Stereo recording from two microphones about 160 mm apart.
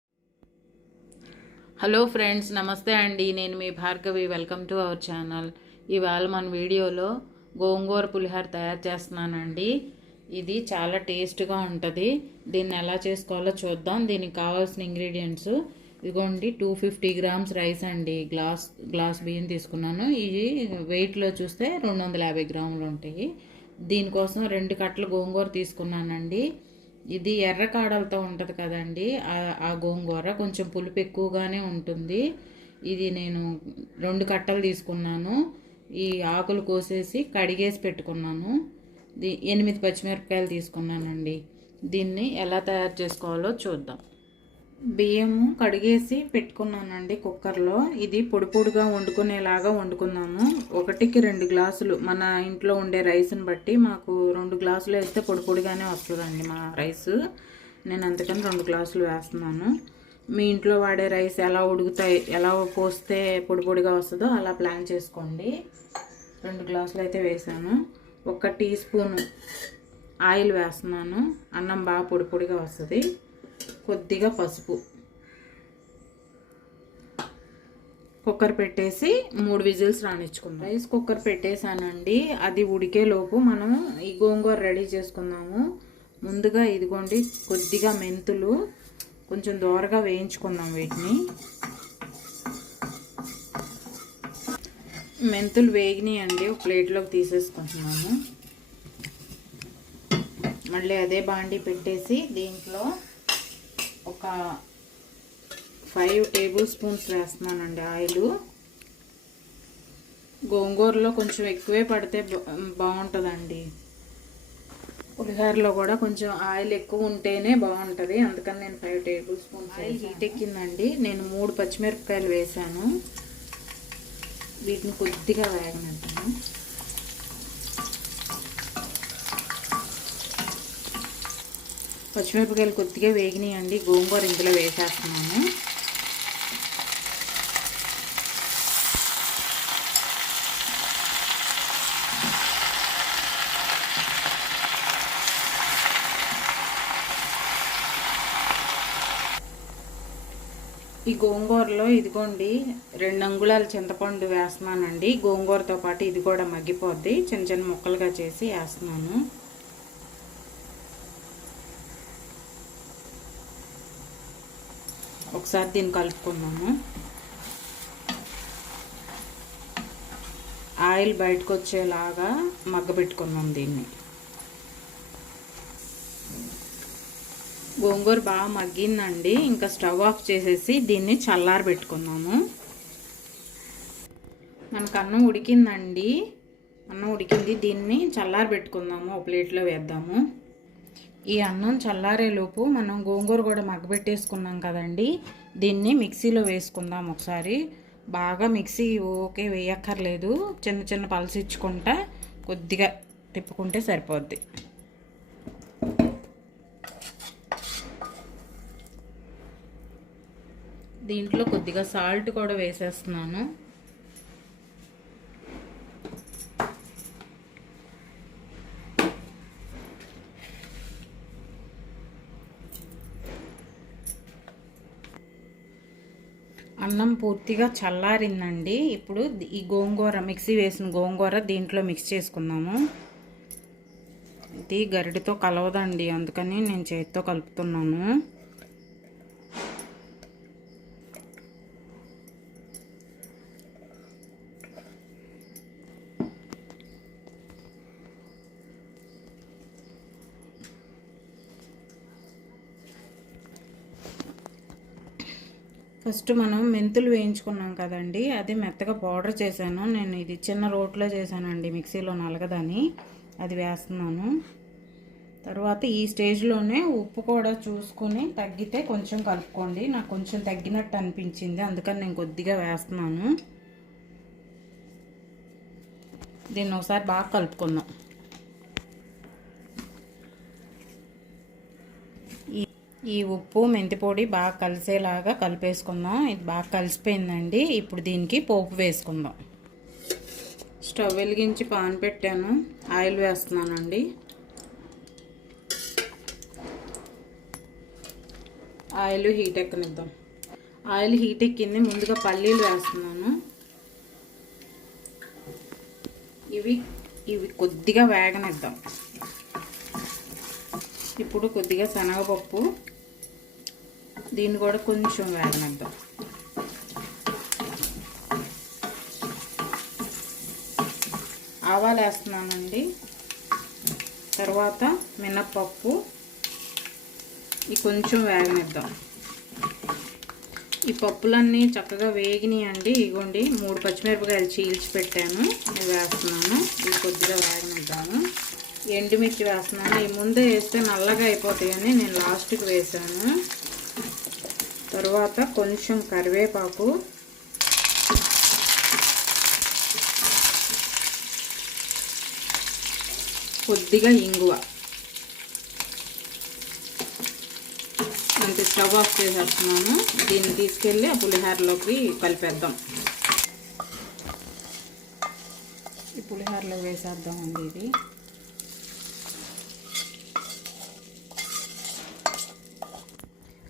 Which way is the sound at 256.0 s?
65° right (ahead or behind).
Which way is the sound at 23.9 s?
60° right (ahead or behind).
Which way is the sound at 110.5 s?
50° left (ahead or behind).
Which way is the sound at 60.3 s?
65° left (ahead or behind).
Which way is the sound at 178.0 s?
45° left (ahead or behind).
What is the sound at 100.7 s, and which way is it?
Speech, 50° left (ahead or behind).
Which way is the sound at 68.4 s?
75° left (ahead or behind).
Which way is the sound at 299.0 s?
45° left (ahead or behind).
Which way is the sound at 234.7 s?
60° right (ahead or behind).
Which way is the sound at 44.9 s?
50° left (ahead or behind).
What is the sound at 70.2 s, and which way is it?
A woman's voice, 60° left (ahead or behind).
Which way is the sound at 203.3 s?
50° right (ahead or behind).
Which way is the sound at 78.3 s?
65° left (ahead or behind).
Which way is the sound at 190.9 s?
55° right (ahead or behind).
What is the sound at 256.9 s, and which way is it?
Speech, 60° right (ahead or behind).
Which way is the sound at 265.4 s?
60° right (ahead or behind).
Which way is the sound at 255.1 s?
50° right (ahead or behind).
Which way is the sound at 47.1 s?
65° left (ahead or behind).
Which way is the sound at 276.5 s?
60° right (ahead or behind).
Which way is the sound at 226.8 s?
60° right (ahead or behind).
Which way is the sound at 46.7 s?
60° left (ahead or behind).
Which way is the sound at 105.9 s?
60° left (ahead or behind).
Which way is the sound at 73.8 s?
65° left (ahead or behind).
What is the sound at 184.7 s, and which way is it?
Speech, 45° left (ahead or behind).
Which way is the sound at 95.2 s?
50° left (ahead or behind).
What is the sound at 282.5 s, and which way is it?
A woman's voice, 50° right (ahead or behind).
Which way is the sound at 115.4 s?
40° left (ahead or behind).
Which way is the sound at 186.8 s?
45° left (ahead or behind).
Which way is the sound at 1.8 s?
40° right (ahead or behind).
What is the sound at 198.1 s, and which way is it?
Speech, 50° right (ahead or behind).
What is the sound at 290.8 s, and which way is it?
Speech, 55° left (ahead or behind).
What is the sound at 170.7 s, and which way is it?
Speech, 50° left (ahead or behind).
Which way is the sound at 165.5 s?
45° left (ahead or behind).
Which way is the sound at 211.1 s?
60° right (ahead or behind).